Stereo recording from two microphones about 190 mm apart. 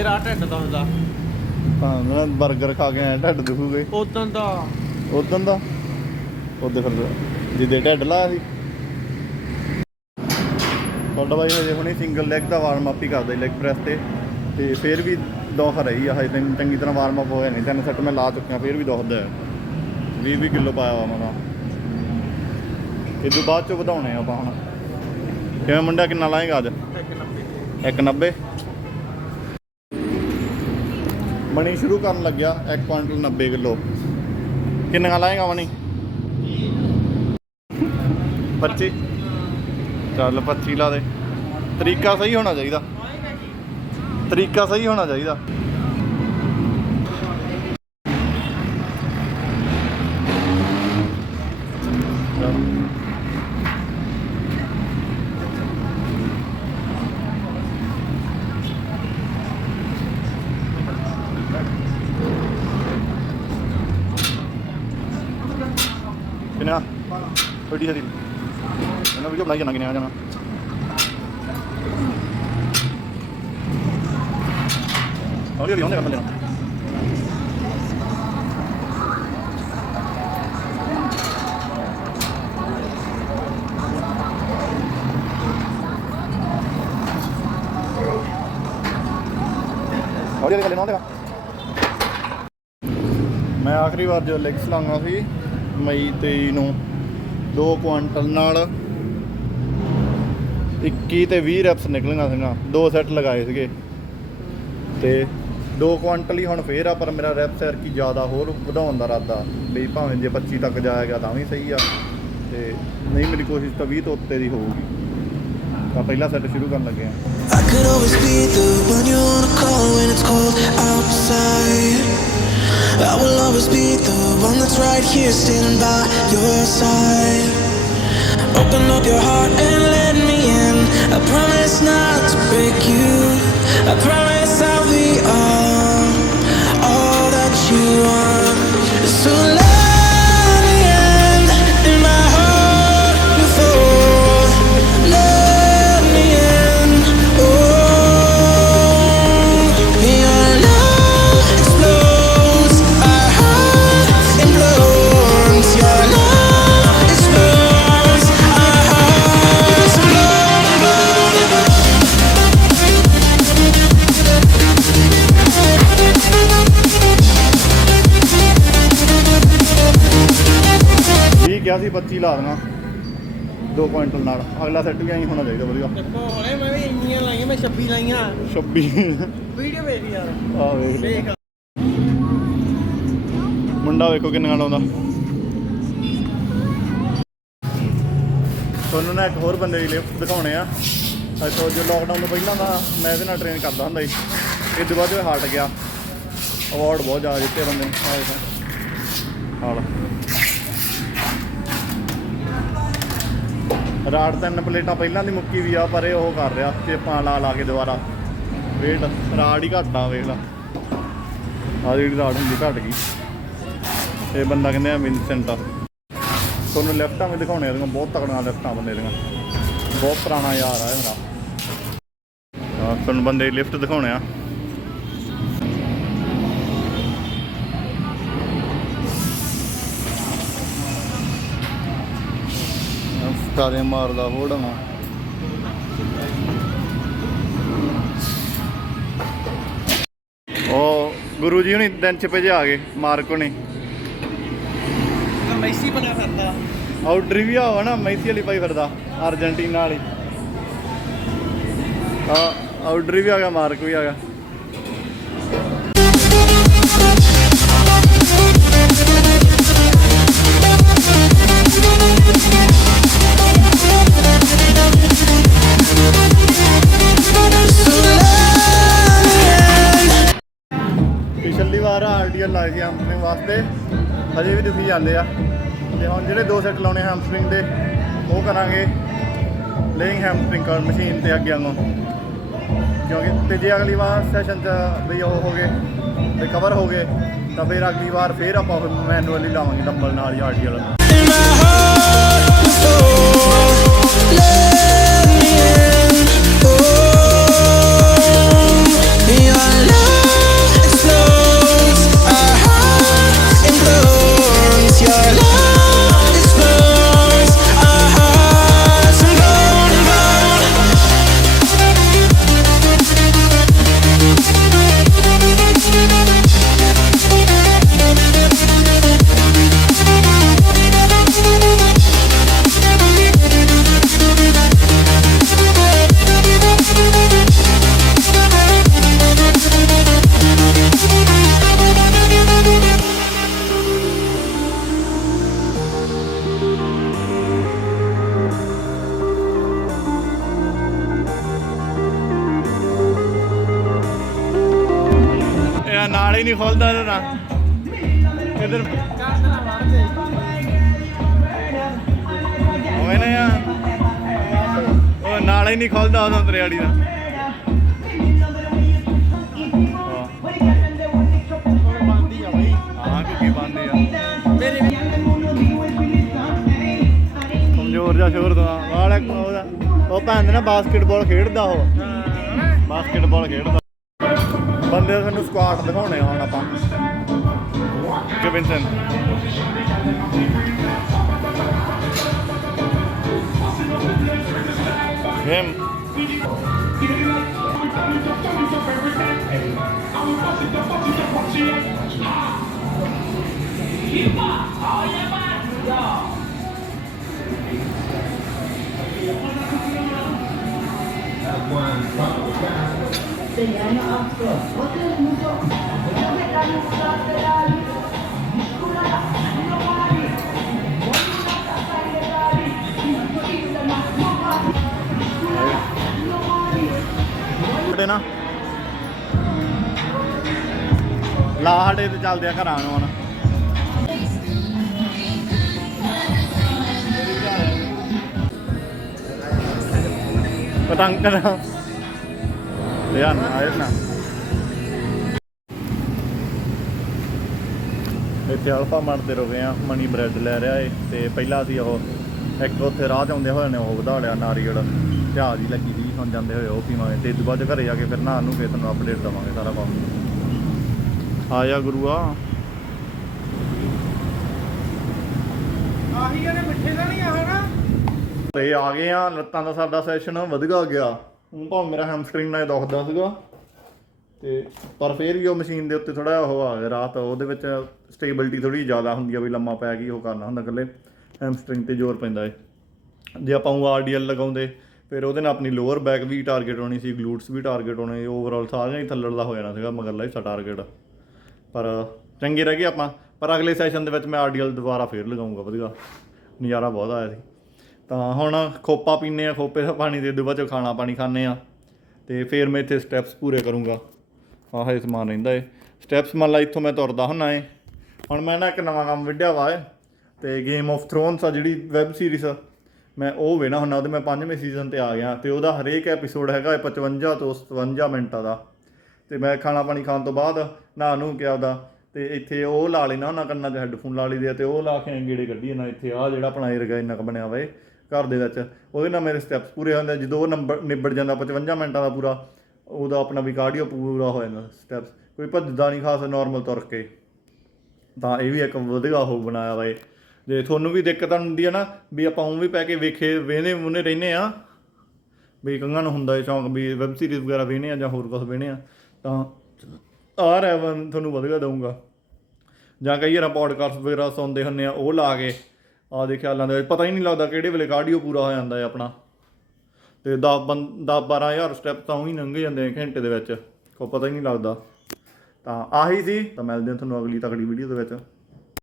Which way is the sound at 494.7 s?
10° left (ahead or behind).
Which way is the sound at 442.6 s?
10° left (ahead or behind).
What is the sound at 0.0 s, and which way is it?
Speech, 5° left (ahead or behind).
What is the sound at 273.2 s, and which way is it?
Speech, 20° left (ahead or behind).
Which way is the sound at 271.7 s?
25° left (ahead or behind).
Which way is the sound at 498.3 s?
40° left (ahead or behind).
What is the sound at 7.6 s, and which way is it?
Speech, 25° left (ahead or behind).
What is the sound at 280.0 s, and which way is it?
Speech, 10° left (ahead or behind).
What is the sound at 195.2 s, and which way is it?
Speech, 15° left (ahead or behind).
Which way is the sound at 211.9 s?
10° left (ahead or behind).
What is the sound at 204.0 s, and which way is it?
Speech, 20° left (ahead or behind).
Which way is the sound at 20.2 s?
25° left (ahead or behind).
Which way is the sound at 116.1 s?
15° left (ahead or behind).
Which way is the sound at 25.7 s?
5° right (ahead or behind).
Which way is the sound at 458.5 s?
10° left (ahead or behind).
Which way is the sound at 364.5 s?
10° right (ahead or behind).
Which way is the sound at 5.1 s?
20° left (ahead or behind).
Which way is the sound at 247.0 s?
Centre (ahead or behind).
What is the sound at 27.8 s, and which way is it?
Speech, centre (ahead or behind).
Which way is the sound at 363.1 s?
10° left (ahead or behind).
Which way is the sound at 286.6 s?
20° left (ahead or behind).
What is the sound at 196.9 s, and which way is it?
Speech, 10° left (ahead or behind).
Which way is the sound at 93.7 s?
15° left (ahead or behind).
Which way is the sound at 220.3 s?
15° left (ahead or behind).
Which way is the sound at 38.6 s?
10° left (ahead or behind).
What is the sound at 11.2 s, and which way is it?
Speech, 25° left (ahead or behind).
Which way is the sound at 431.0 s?
10° left (ahead or behind).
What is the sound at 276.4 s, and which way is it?
Speech, 15° left (ahead or behind).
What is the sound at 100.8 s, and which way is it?
Speech, centre (ahead or behind).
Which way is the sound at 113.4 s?
15° left (ahead or behind).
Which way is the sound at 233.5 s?
10° left (ahead or behind).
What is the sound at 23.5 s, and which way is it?
Speech, 5° left (ahead or behind).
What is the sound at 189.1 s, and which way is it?
Speech, 15° left (ahead or behind).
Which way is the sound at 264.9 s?
Centre (ahead or behind).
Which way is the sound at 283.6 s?
15° left (ahead or behind).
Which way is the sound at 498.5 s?
20° left (ahead or behind).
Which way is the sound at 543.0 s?
5° left (ahead or behind).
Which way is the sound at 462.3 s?
15° left (ahead or behind).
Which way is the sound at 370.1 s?
Centre (ahead or behind).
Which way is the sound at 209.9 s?
5° left (ahead or behind).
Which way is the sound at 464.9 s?
25° left (ahead or behind).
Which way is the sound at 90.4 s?
15° left (ahead or behind).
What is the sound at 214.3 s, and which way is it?
Speech, centre (ahead or behind).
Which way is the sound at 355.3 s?
5° left (ahead or behind).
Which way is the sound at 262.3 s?
Centre (ahead or behind).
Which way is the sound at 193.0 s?
20° left (ahead or behind).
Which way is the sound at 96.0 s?
30° right (ahead or behind).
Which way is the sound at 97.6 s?
20° left (ahead or behind).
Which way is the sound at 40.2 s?
5° left (ahead or behind).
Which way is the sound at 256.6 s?
Centre (ahead or behind).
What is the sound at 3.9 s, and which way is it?
Speech, 5° left (ahead or behind).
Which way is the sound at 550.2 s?
5° left (ahead or behind).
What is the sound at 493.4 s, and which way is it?
Speech, 30° left (ahead or behind).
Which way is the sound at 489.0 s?
5° left (ahead or behind).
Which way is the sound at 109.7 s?
15° left (ahead or behind).